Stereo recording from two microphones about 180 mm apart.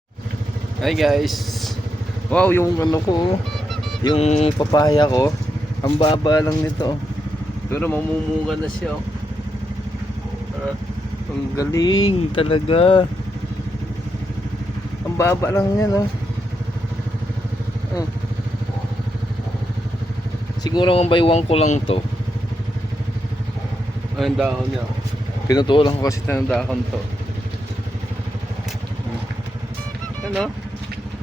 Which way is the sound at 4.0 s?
35° left (ahead or behind).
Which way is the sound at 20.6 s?
25° left (ahead or behind).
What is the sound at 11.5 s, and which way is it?
Speech, 20° left (ahead or behind).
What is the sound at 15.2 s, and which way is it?
Speech, 15° left (ahead or behind).